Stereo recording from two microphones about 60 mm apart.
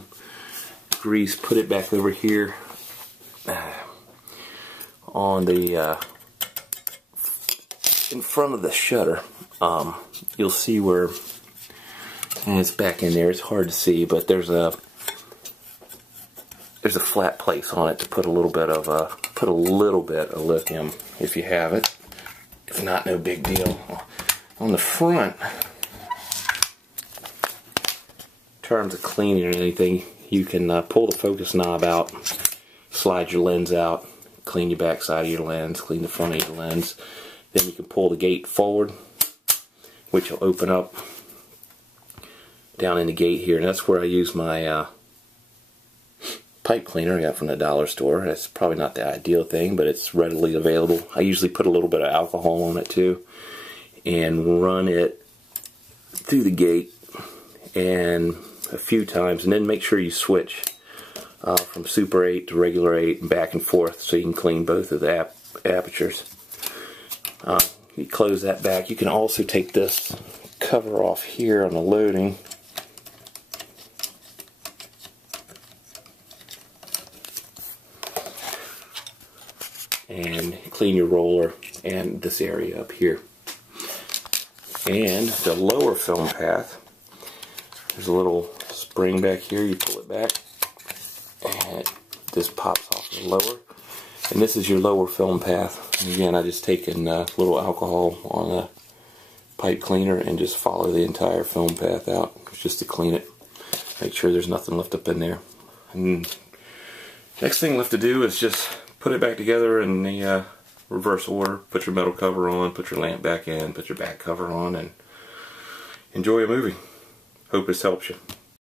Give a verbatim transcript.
grease, put it back over here uh, on the uh, in front of the shutter. Um, you'll see where, and it's back in there. It's hard to see, but there's a there's a flat place on it to put a little bit of uh, put a little bit of lithium if you have it. If not, no big deal. On the front, in terms of cleaning or anything, you can uh, pull the focus knob out, slide your lens out, clean your back side of your lens, clean the front of your lens. Then you can pull the gate forward, which will open up down in the gate here, and that's where I use my uh, pipe cleaner I got from the dollar store. That's probably not the ideal thing, but it's readily available. I usually put a little bit of alcohol on it too and run it through the gate and a few times, and then make sure you switch uh, from Super eight to regular eight and back and forth so you can clean both of the ap apertures. Uh, you close that back. You can also take this cover off here on the loading. And clean your roller and this area up here. And the lower film path, there's a little spring back here. You pull it back and this pops off the lower. And this is your lower film path. And again, I just taken a little alcohol on a pipe cleaner and just follow the entire film path out just to clean it. Make sure there's nothing left up in there. And next thing left to do is just put it back together in the uh, reverse order. Put your metal cover on, put your lamp back in, put your back cover on, and enjoy a movie. Hope this helps you.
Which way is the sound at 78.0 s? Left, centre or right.
Right.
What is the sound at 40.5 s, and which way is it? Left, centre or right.
Speech, centre.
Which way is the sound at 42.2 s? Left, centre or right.
Right.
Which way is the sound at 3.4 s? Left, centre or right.
Right.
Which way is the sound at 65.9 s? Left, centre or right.
Right.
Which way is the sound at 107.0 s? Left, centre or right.
Centre.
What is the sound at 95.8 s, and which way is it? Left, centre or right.
Speech, right.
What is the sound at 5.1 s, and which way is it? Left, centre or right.
Speech, right.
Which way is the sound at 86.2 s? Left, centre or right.
Centre.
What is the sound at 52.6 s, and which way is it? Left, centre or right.
Speech, right.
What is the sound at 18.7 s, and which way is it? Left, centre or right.
Speech, centre.